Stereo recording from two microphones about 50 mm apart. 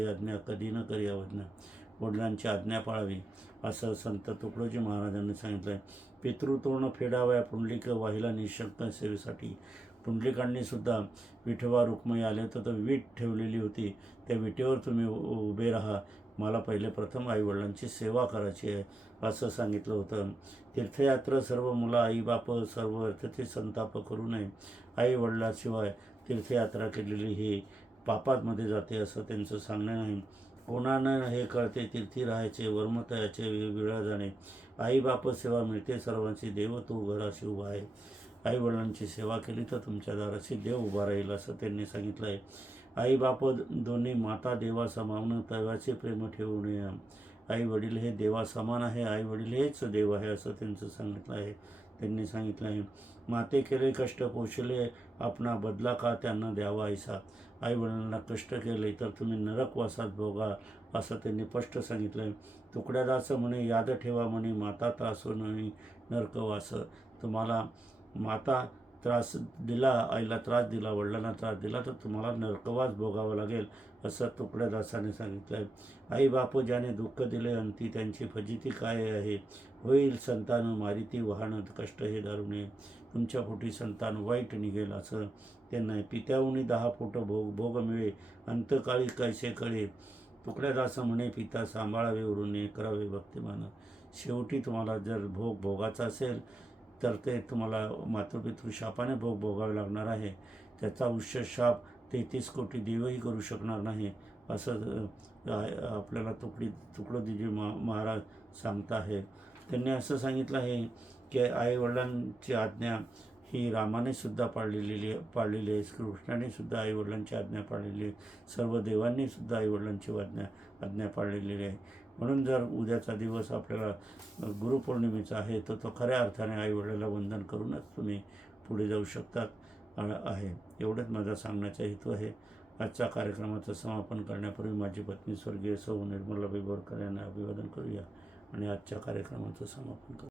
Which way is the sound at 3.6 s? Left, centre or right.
Right.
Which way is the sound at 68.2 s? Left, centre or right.
Right.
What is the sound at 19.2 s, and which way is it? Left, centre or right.
Speech, right.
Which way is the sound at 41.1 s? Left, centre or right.
Right.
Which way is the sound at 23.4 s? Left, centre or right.
Right.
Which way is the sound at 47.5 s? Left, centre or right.
Right.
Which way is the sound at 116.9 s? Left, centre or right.
Right.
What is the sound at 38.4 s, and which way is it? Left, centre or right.
Speech, centre.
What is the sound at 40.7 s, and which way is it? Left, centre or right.
Speech, right.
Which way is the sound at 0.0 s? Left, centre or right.
Right.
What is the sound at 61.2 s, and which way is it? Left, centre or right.
Speech, right.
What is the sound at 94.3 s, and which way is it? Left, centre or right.
Speech, centre.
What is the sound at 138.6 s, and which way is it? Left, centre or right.
Speech, right.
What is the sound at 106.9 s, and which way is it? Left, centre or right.
Speech, right.